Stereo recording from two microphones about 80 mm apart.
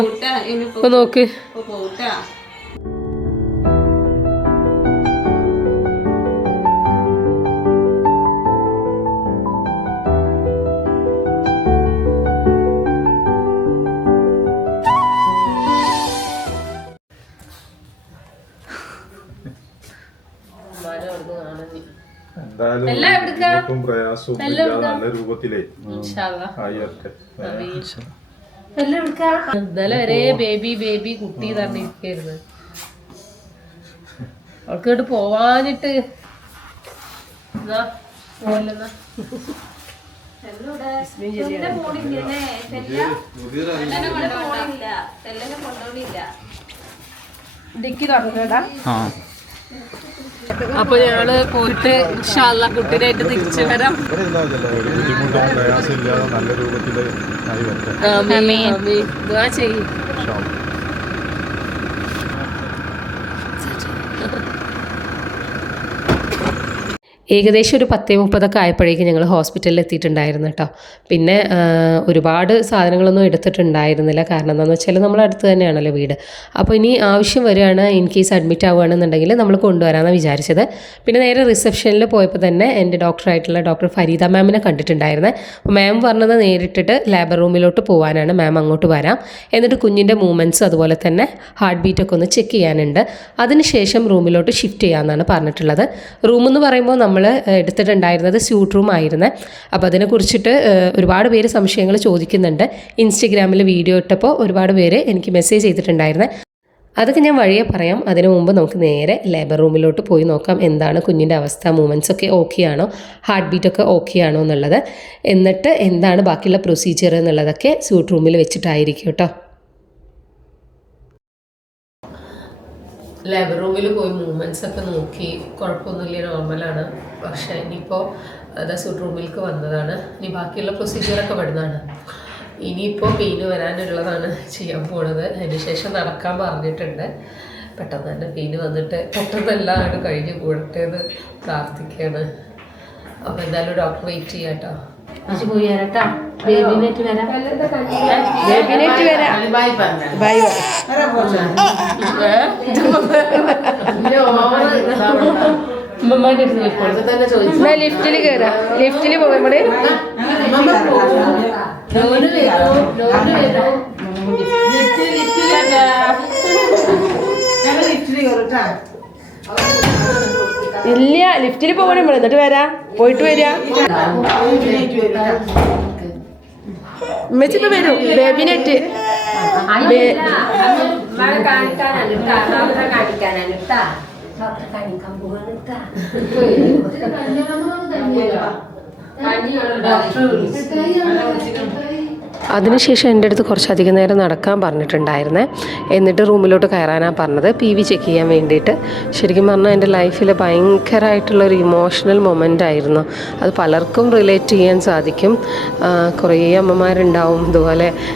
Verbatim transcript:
നോക്ക് എന്തായാലും പ്രയാസവും നല്ല രൂപത്തിലേ ഇന്നലെ വരെ ബേബി ബേബി കുട്ടി തന്നിരിക്കായിരുന്നു. അവൾക്ക് ഇങ്ങോട്ട് പോവാനിട്ട് ഡിക്കി തുറന്നടാ. അപ്പൊ ഞങ്ങള് പോയിട്ട് ഇൻഷാ അല്ലാഹ് കുട്ടീനായിട്ട് തിരിച്ചു വരാം. ഏകദേശം ഒരു പത്തേ മുപ്പതൊക്കെ ആയപ്പോഴേക്കും ഞങ്ങൾ ഹോസ്പിറ്റലിൽ എത്തിയിട്ടുണ്ടായിരുന്നു കേട്ടോ. പിന്നെ ഒരുപാട് സാധനങ്ങളൊന്നും എടുത്തിട്ടുണ്ടായിരുന്നില്ല. കാരണം എന്താണെന്ന് വെച്ചാൽ നമ്മുടെ അടുത്ത് തന്നെയാണല്ലോ വീട്. അപ്പോൾ ഇനി ആവശ്യം വരികയാണ്, ഇൻ കേസ് അഡ്മിറ്റ് ആവുകയാണെന്നുണ്ടെങ്കിൽ നമ്മൾ കൊണ്ടുവരാമെന്നാണ് വിചാരിച്ചത്. പിന്നെ നേരെ റിസപ്ഷനിൽ പോയപ്പോൾ തന്നെ എൻ്റെ ഡോക്ടറായിട്ടുള്ള ഡോക്ടർ ഫരീദ മാമിനെ കണ്ടിട്ടുണ്ടായിരുന്നത്. അപ്പോൾ മാം പറഞ്ഞത് നേരിട്ടിട്ട് ലേബർ റൂമിലോട്ട് പോകാനാണ്. മാം അങ്ങോട്ട് വരാം, എന്നിട്ട് കുഞ്ഞിൻ്റെ മൂവ്മെൻറ്റ്സ് അതുപോലെ തന്നെ ഹാർട്ട് ബീറ്റൊക്കെ ഒന്ന് ചെക്ക് ചെയ്യാനുണ്ട്. അതിനുശേഷം റൂമിലോട്ട് ഷിഫ്റ്റ് ചെയ്യാമെന്നാണ് പറഞ്ഞിട്ടുള്ളത്. റൂമെന്ന് പറയുമ്പോൾ നമ്മൾ എടുത്തിട്ടുണ്ടായിരുന്നത് സ്യൂട്ട് റൂം ആയിരുന്നു. അപ്പോൾ അതിനെക്കുറിച്ചിട്ട് ഒരുപാട് പേര് സംശയങ്ങൾ ചോദിക്കുന്നുണ്ട്. ഇൻസ്റ്റഗ്രാമിൽ വീഡിയോ ഇട്ടപ്പോൾ ഒരുപാട് പേര് എനിക്ക് മെസ്സേജ് ചെയ്തിട്ടുണ്ടായിരുന്നു. അതൊക്കെ ഞാൻ വഴിയെ പറയാം. അതിനു മുമ്പ് നമുക്ക് നേരെ ലേബർ റൂമിലോട്ട് പോയി നോക്കാം എന്താണ് കുഞ്ഞിൻ്റെ അവസ്ഥ, മൂവ്മെൻറ്റ്സ് ഒക്കെ ഓക്കെ ആണോ, ഹാർട്ട് ബീറ്റൊക്കെ ഓക്കെ ആണോ എന്നുള്ളത്. എന്നിട്ട് എന്താണ് ബാക്കിയുള്ള പ്രൊസീജിയർ എന്നുള്ളതൊക്കെ സ്യൂട്ട് റൂമിൽ വെച്ചിട്ടായിരിക്കും കേട്ടോ. ലേബർ റൂമിൽ പോയി മൂവ്മെൻറ്റ്സ് ഒക്കെ നോക്കി, കുഴപ്പമൊന്നുമില്ല, നോർമലാണ്. പക്ഷേ ഇനിയിപ്പോൾ അതാ സ്യൂട്ട് റൂമിലേക്ക് വന്നതാണ്. ഇനി ബാക്കിയുള്ള പ്രൊസീജിയറൊക്കെ വരുന്നതാണ്. ഇനിയിപ്പോൾ പെയിന് വരാനുള്ളതാണ് ചെയ്യാൻ പോണത്. അതിന് ശേഷം നടക്കാൻ പറഞ്ഞിട്ടുണ്ട്. പെട്ടെന്ന് തന്നെ പെയിന് വന്നിട്ട് പെട്ടെന്നെല്ലാം കഴിഞ്ഞ് കൂടട്ടേന്ന് പ്രാർത്ഥിക്കുകയാണ്. അപ്പോൾ എന്തായാലും ഡോക്ടർ വെയിറ്റ് ചെയ്യാം കേട്ടോ. പോയി വരാട്ടാ, ബേബിനേറ്റ് വരാം, ബേബിനേറ്റ് വരാം. ബൈ ബൈ ലിഫ്റ്റില് കയറാം, ലിഫ്റ്റില് പോകുമ്പോൾ ഇല്ല, ലിഫ്റ്റിൽ പോകണം നമ്മൾ. എന്നിട്ട് വരാം, പോയിട്ട് വരിക. ഉമ്മച്ചിപ്പോ വരും. ബേബിനെറ്റ് അതിനുശേഷം എൻ്റെ അടുത്ത് കുറച്ചധികം നേരം നടക്കാൻ പറഞ്ഞിട്ടുണ്ടായിരുന്നേ. എന്നിട്ട് റൂമിലോട്ട് കയറാനാണ് പറഞ്ഞത്, പി വി ചെക്ക് ചെയ്യാൻ വേണ്ടിയിട്ട്. ശരിക്കും പറഞ്ഞാൽ എൻ്റെ ലൈഫിൽ ഭയങ്കരമായിട്ടുള്ളൊരു ഇമോഷണൽ മൊമെൻ്റ് ആയിരുന്നു. അത് പലർക്കും റിലേറ്റ് ചെയ്യാൻ സാധിക്കും. കുറേ അമ്മമാരുണ്ടാവും ഇതുപോലെ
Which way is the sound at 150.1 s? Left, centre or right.
Centre.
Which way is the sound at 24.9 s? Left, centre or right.
Left.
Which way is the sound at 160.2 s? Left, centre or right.
Left.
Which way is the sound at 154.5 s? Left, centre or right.
Left.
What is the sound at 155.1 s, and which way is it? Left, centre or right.
A woman's voice, centre.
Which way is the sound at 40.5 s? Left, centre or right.
Centre.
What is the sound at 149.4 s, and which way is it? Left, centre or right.
A woman's voice, centre.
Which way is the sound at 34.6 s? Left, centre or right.
Centre.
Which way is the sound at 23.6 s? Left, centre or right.
Left.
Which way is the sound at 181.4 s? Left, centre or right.
Right.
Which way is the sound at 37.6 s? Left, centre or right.
Centre.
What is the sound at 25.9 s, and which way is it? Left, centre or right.
Speech, centre.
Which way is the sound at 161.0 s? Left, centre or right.
Left.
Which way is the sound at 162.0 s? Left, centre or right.
Left.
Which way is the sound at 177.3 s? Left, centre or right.
Centre.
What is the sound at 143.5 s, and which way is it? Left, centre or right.
A woman's voice, centre.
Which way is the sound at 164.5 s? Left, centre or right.
Left.